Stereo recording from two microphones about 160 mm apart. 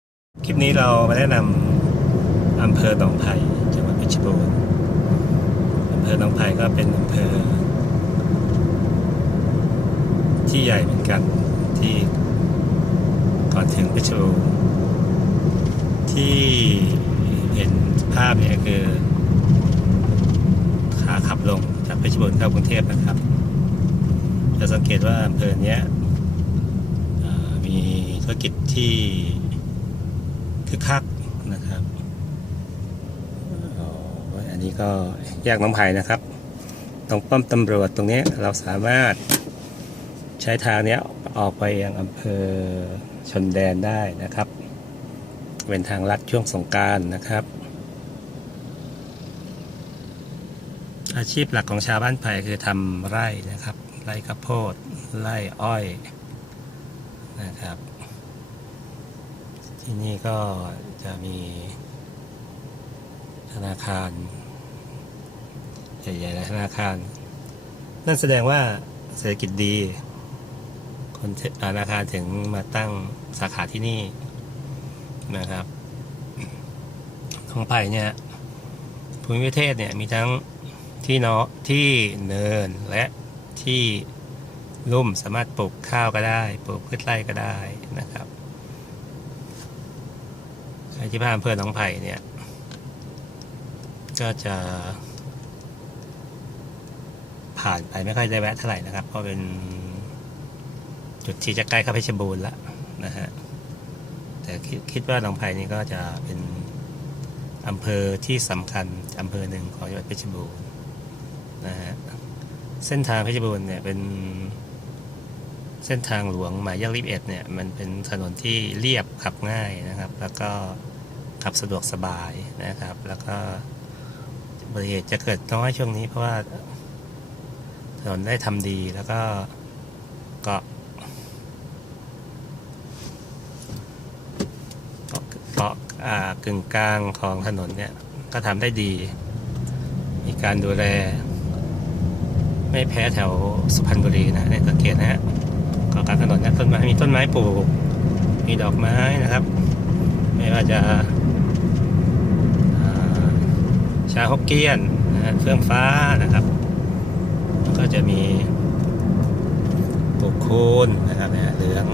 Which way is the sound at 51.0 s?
5° right (ahead or behind).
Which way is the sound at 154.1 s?
5° right (ahead or behind).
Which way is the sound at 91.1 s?
5° right (ahead or behind).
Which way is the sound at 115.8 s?
Centre (ahead or behind).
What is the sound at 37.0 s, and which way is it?
Speech, 5° left (ahead or behind).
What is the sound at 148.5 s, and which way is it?
Speech, 5° right (ahead or behind).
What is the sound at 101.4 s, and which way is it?
Speech, 10° right (ahead or behind).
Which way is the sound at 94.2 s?
Centre (ahead or behind).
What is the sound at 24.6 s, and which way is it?
Speech, 10° right (ahead or behind).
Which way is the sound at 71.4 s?
5° right (ahead or behind).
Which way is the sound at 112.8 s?
15° right (ahead or behind).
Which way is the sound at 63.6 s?
10° right (ahead or behind).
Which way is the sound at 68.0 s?
25° right (ahead or behind).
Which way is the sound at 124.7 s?
15° right (ahead or behind).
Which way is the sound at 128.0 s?
15° right (ahead or behind).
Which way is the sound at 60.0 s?
20° right (ahead or behind).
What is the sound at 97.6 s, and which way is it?
Speech, 20° right (ahead or behind).